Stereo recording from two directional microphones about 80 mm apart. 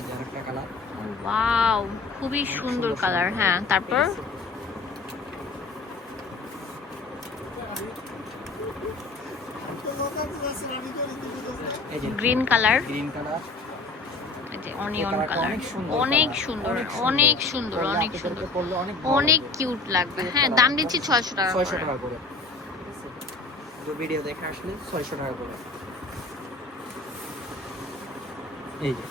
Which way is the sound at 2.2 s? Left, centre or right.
Centre.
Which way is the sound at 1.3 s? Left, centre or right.
Centre.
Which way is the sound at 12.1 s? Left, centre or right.
Right.